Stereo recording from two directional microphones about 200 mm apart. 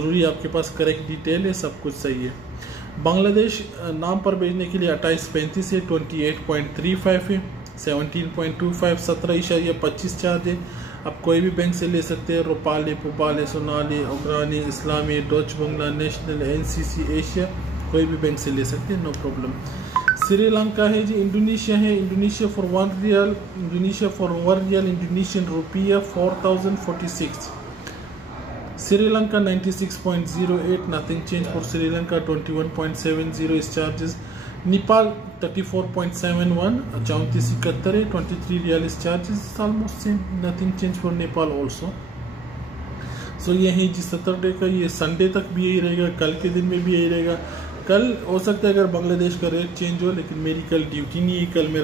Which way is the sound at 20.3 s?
15° right (ahead or behind).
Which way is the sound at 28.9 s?
10° right (ahead or behind).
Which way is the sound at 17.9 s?
15° right (ahead or behind).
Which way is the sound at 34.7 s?
15° right (ahead or behind).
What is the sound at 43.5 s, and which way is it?
Speech, 15° right (ahead or behind).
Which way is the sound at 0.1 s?
15° right (ahead or behind).